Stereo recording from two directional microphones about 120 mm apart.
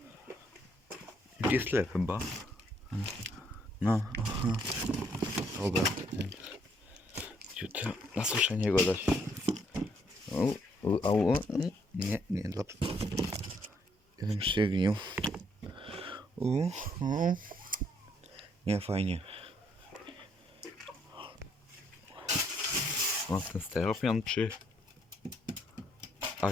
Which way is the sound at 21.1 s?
45° right (ahead or behind).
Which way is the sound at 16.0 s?
45° right (ahead or behind).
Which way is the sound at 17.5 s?
50° right (ahead or behind).